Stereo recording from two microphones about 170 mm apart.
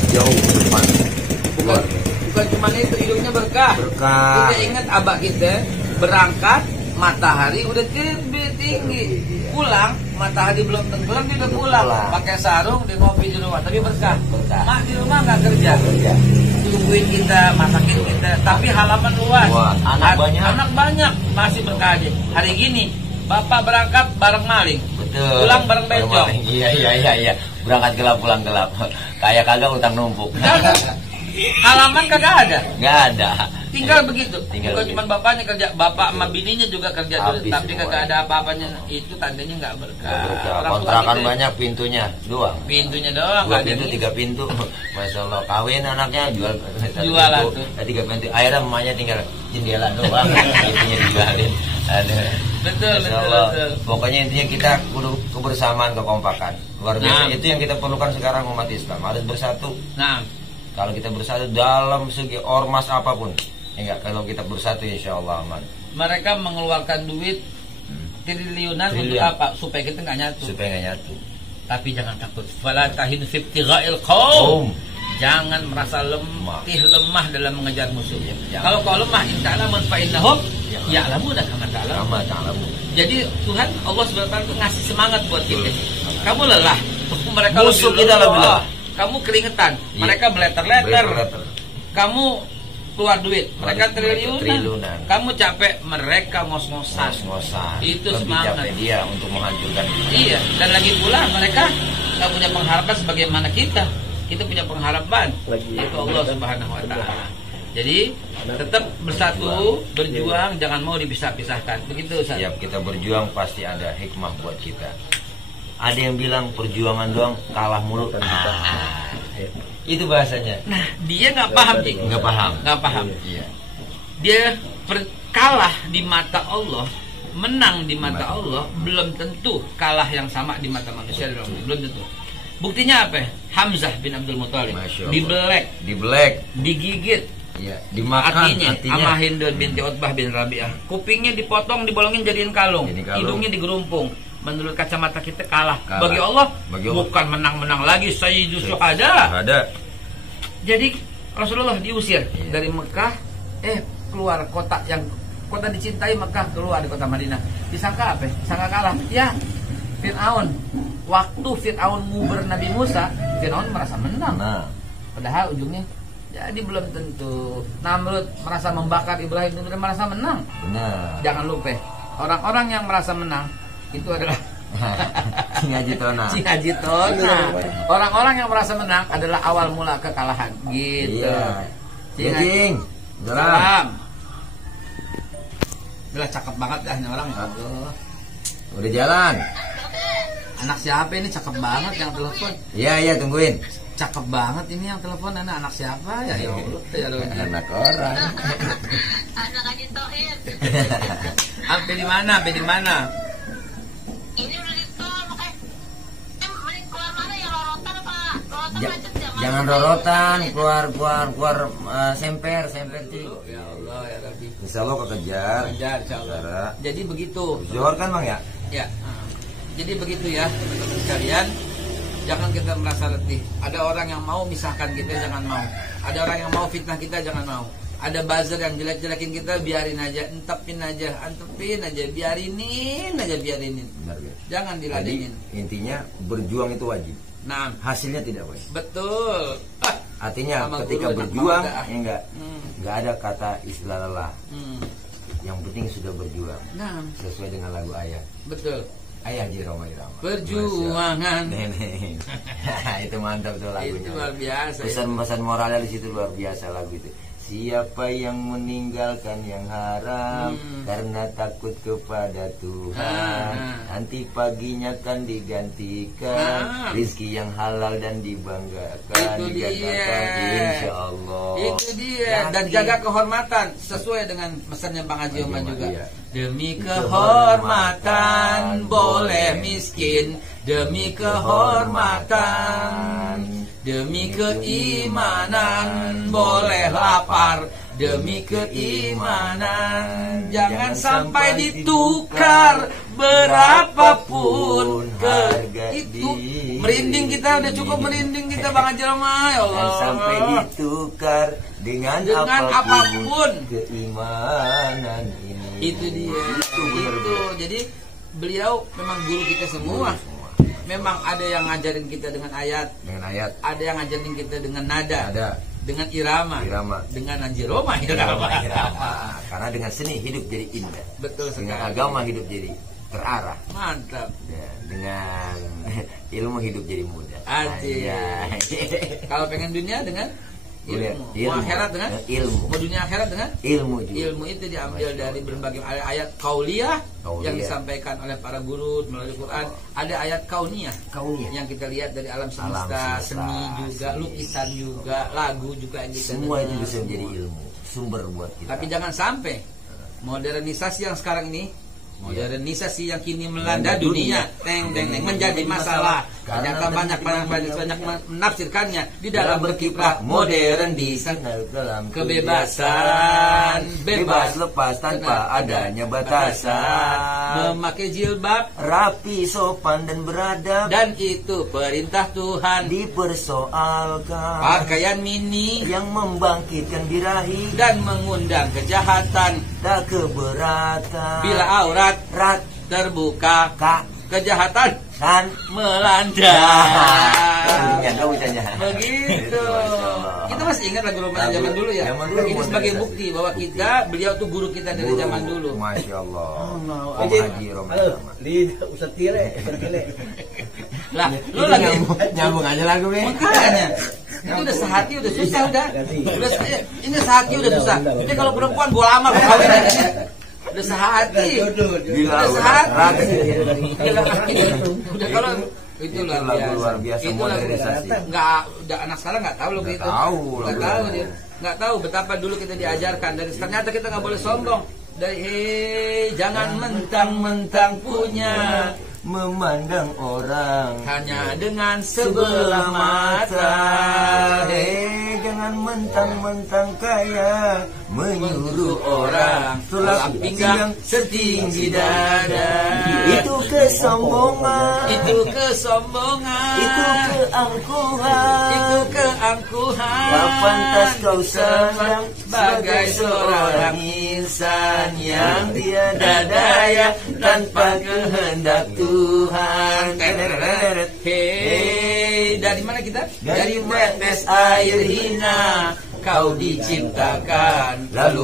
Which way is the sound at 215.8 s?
5° right (ahead or behind).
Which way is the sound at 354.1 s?
Centre (ahead or behind).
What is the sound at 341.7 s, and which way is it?
A man's voice, 5° left (ahead or behind).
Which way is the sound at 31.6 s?
Centre (ahead or behind).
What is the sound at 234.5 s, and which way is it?
Speech, centre (ahead or behind).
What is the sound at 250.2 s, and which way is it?
Speech, centre (ahead or behind).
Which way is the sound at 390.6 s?
Centre (ahead or behind).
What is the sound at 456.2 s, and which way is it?
Mantra, centre (ahead or behind).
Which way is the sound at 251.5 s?
10° right (ahead or behind).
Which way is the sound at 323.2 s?
Centre (ahead or behind).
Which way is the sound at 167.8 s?
15° right (ahead or behind).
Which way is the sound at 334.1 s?
Centre (ahead or behind).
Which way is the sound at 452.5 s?
10° left (ahead or behind).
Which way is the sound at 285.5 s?
Centre (ahead or behind).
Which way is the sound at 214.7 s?
15° right (ahead or behind).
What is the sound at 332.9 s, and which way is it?
A man's voice, 5° left (ahead or behind).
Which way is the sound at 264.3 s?
5° right (ahead or behind).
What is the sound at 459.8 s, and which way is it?
Mantra, centre (ahead or behind).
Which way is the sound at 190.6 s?
5° left (ahead or behind).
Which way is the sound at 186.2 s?
Centre (ahead or behind).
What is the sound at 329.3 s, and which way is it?
A man's voice, 5° left (ahead or behind).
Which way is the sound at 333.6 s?
10° right (ahead or behind).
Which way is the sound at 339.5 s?
Centre (ahead or behind).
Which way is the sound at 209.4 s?
Centre (ahead or behind).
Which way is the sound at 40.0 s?
5° right (ahead or behind).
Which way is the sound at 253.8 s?
Centre (ahead or behind).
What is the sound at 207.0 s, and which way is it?
Cat, centre (ahead or behind).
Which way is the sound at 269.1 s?
Centre (ahead or behind).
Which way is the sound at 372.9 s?
10° right (ahead or behind).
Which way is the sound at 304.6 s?
Centre (ahead or behind).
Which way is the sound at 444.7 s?
10° right (ahead or behind).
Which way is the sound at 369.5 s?
15° right (ahead or behind).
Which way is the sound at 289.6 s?
5° left (ahead or behind).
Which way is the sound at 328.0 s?
5° right (ahead or behind).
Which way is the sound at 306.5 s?
Centre (ahead or behind).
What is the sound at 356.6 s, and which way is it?
A man's voice, centre (ahead or behind).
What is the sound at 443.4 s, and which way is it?
Speech, 10° right (ahead or behind).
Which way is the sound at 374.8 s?
Centre (ahead or behind).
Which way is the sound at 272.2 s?
Centre (ahead or behind).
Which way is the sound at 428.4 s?
5° left (ahead or behind).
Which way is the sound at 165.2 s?
10° right (ahead or behind).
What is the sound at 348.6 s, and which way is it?
A man's voice, centre (ahead or behind).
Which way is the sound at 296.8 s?
Centre (ahead or behind).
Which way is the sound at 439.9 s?
5° right (ahead or behind).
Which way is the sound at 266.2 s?
Centre (ahead or behind).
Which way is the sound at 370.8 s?
Centre (ahead or behind).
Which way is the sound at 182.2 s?
15° right (ahead or behind).